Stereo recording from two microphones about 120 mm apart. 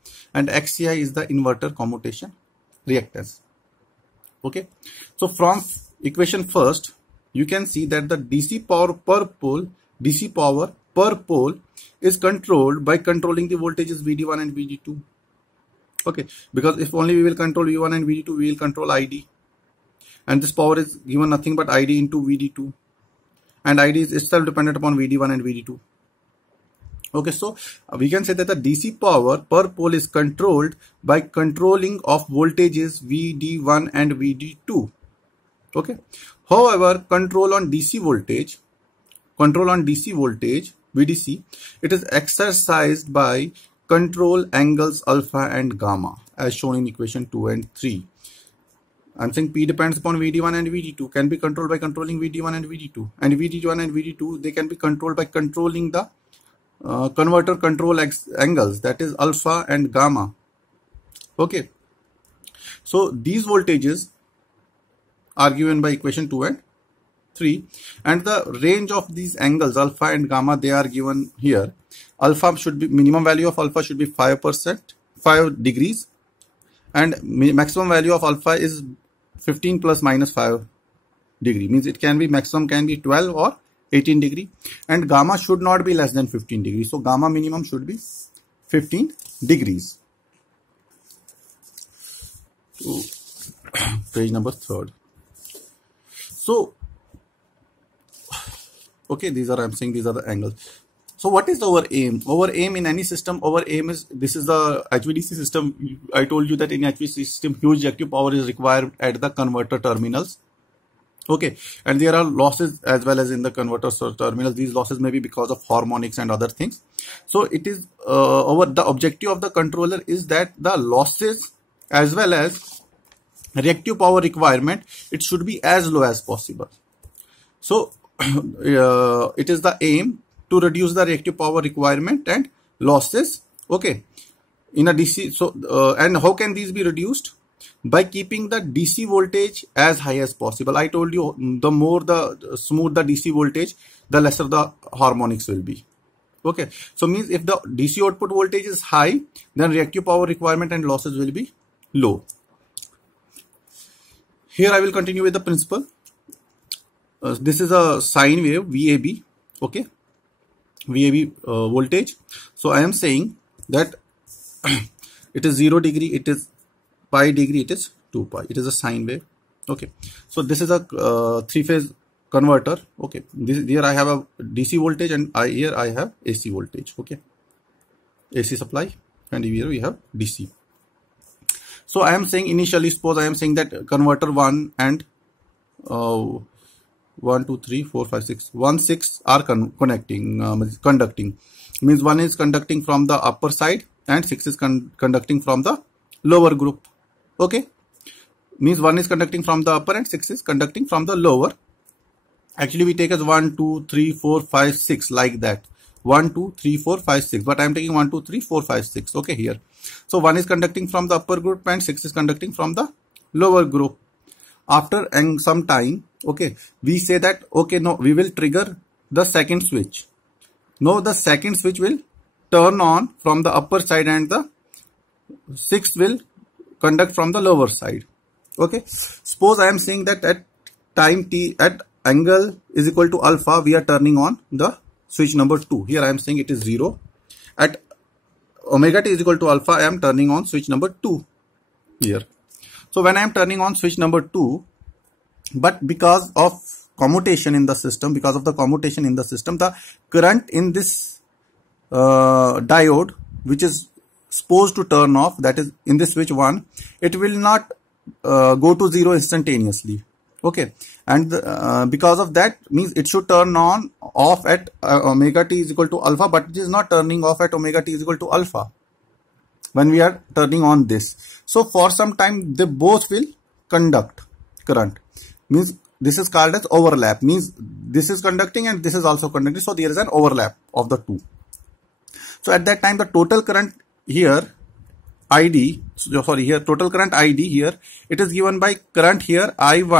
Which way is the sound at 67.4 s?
5° left (ahead or behind).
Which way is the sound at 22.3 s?
10° left (ahead or behind).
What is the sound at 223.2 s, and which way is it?
Speech, 10° left (ahead or behind).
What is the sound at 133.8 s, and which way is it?
Speech, 5° left (ahead or behind).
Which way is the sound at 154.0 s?
Centre (ahead or behind).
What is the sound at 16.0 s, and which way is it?
Speech, 10° left (ahead or behind).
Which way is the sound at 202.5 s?
10° left (ahead or behind).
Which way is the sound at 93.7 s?
15° left (ahead or behind).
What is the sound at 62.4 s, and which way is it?
Speech, 10° left (ahead or behind).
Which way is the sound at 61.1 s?
5° left (ahead or behind).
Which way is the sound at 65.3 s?
5° left (ahead or behind).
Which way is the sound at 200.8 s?
10° left (ahead or behind).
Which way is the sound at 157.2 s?
5° left (ahead or behind).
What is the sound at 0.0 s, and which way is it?
Speech, centre (ahead or behind).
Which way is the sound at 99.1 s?
Centre (ahead or behind).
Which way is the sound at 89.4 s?
25° left (ahead or behind).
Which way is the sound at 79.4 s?
15° left (ahead or behind).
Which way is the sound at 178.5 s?
5° left (ahead or behind).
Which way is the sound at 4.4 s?
10° left (ahead or behind).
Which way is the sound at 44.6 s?
5° left (ahead or behind).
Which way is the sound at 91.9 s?
20° left (ahead or behind).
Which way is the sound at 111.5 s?
5° left (ahead or behind).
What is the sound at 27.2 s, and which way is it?
Speech, 5° left (ahead or behind).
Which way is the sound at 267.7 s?
30° left (ahead or behind).